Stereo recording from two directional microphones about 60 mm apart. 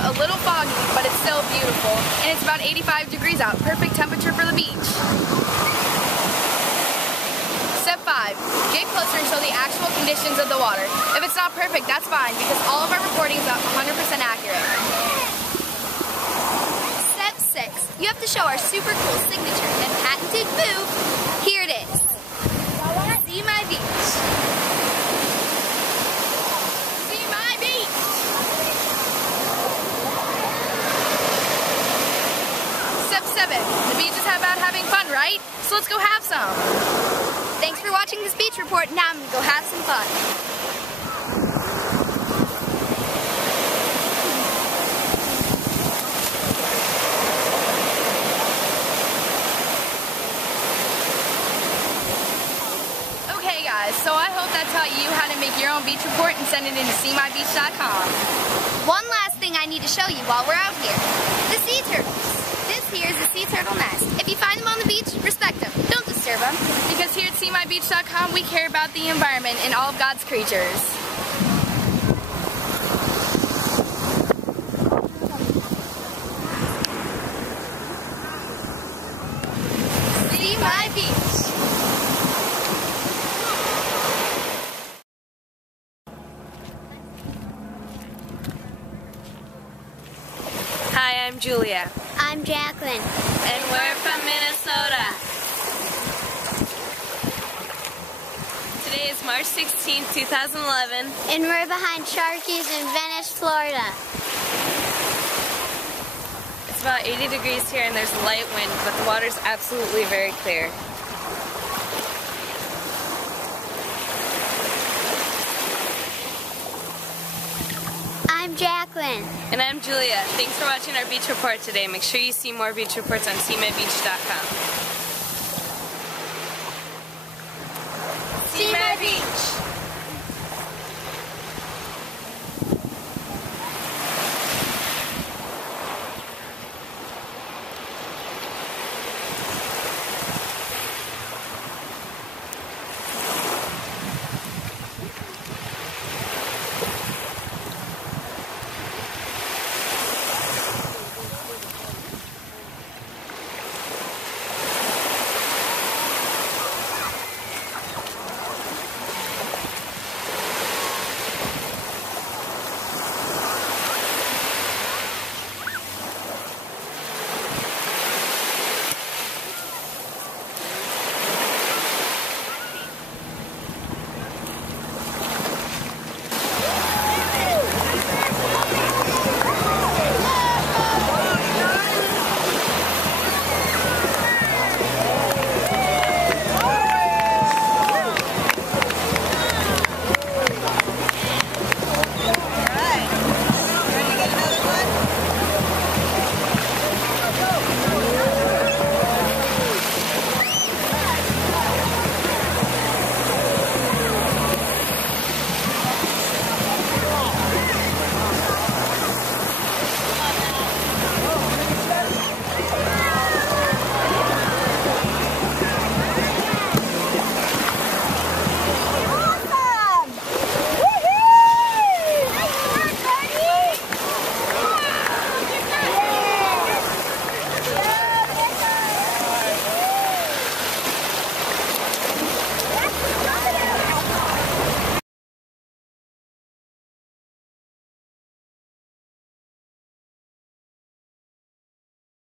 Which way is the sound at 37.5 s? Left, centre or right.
Centre.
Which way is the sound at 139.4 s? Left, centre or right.
Left.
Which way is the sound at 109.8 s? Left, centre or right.
Centre.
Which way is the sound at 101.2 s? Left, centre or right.
Centre.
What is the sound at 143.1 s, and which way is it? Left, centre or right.
Waves, left.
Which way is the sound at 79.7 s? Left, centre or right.
Right.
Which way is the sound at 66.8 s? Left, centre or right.
Right.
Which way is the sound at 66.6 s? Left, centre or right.
Right.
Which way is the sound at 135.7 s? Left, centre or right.
Centre.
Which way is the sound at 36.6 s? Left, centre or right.
Left.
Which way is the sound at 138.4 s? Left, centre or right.
Centre.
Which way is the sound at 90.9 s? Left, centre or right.
Centre.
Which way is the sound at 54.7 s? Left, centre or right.
Centre.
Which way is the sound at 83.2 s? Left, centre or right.
Centre.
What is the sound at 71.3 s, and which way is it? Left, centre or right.
Waves, right.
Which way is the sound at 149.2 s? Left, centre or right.
Centre.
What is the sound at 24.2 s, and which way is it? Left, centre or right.
Waterfall, right.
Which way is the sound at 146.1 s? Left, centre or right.
Centre.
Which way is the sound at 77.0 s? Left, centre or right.
Left.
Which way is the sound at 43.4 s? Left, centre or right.
Centre.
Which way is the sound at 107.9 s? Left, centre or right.
Centre.